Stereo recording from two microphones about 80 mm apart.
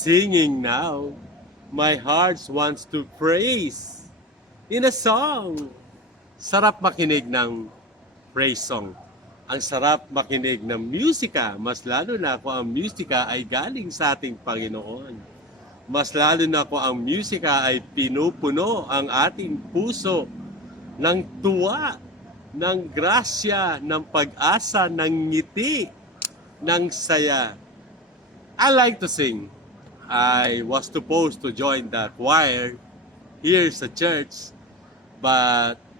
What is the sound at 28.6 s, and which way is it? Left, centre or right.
A man's voice, right.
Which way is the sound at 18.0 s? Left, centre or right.
Right.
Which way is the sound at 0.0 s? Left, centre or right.
Right.